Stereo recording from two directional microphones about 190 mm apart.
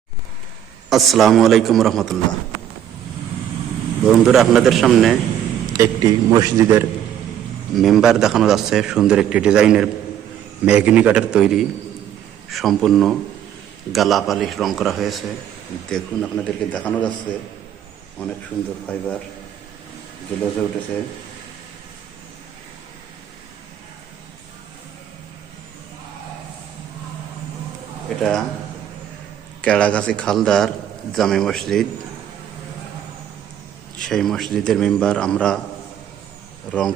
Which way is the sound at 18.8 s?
5° left (ahead or behind).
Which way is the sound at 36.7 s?
5° left (ahead or behind).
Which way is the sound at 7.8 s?
Centre (ahead or behind).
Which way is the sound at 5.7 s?
20° right (ahead or behind).